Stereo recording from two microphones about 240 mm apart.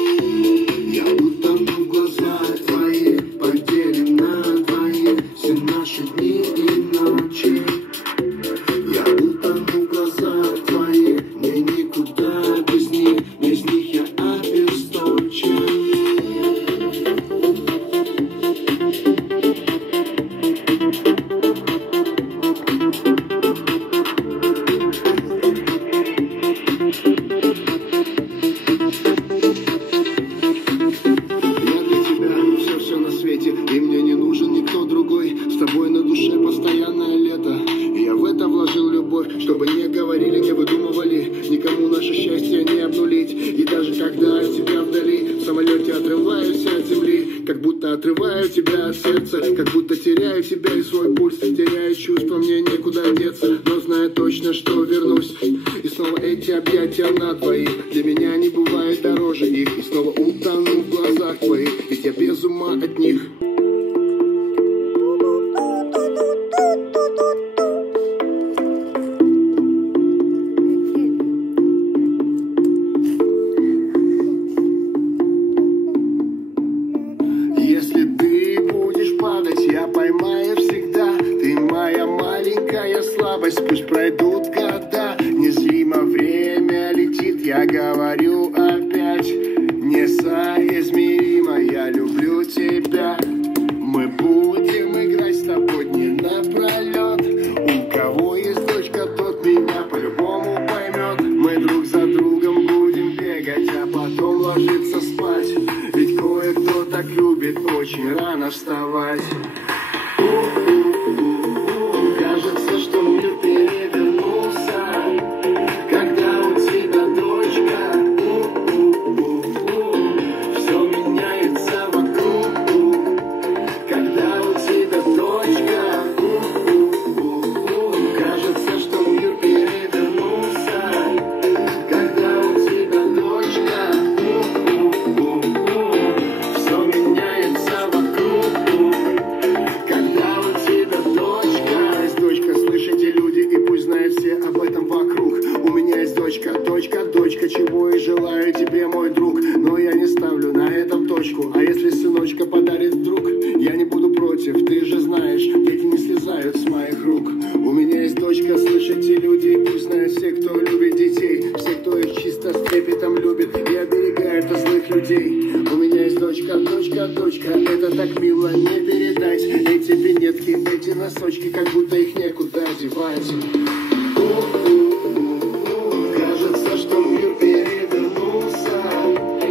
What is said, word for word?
Я утону в глаза твои, поделим на двоих все наши дни и ночи. Я утону в глазах твоих, мне никуда без них, без них я обесточен. И мне не нужен никто другой. С тобой на душе постоянное лето. И я в это вложил любовь, чтобы не говорили, не выдумывали, никому наше счастье не обнулить. И даже когда я тебя вдали, в самолете отрываюсь от земли, как будто отрываю тебя от сердца, как будто теряю тебя и свой пульс. Теряю чувства, мне некуда деться, но знаю точно, что вернусь. И снова эти объятия на двоих для меня не бывает дороже их. И снова утону в глазах твоих, ведь я без ума от них. Если ты будешь падать, я поймаю всегда. Ты моя маленькая слабость, пусть пройдут года. Незримо время летит, я говорю опять. Несоизмеримо, я люблю тебя. Мы будем играть с тобой дни напролет. У кого есть дочка, тот меня по-любому поймет. Мы друг за другом будем бегать, а потом ложиться спать. Ведь кое-кто так любит очень рано вставать. Кажется, что мир перевернулся, когда у тебя дочка. Все меняется вокруг, когда у тебя дочка. Кажется, что мир перевернулся, когда у тебя дочка. Все меняется вокруг, когда у тебя дочка. Есть дочка, слышите, люди, и пусть знают все об этом вокруг. У меня есть дочка, дочка, дочка, чего и желаю тебе, мой друг. Но я не ставлю на этом точку. А если сыночка подарит вдруг, я не буду против, ты же знаешь, дети не слезают с моих рук. У меня есть дочка, слышите, люди, и пусть знают все, кто любит детей, все, кто их чисто с трепетом любит и оберегает от злых людей. У меня есть дочка, дочка, дочка, это так мило, не передать. Эти пинетки, эти носочки, как будто их некуда девать. Кажется, что мир перевернулся.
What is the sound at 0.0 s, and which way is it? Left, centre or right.
Music, left.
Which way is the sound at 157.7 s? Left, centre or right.
Left.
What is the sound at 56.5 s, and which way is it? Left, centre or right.
Music, left.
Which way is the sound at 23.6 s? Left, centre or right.
Left.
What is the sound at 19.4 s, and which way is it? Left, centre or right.
Music, left.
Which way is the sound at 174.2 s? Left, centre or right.
Centre.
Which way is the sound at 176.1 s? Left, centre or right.
Centre.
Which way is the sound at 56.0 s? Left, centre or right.
Left.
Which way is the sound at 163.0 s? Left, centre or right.
Centre.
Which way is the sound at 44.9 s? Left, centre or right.
Left.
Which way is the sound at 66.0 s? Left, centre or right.
Centre.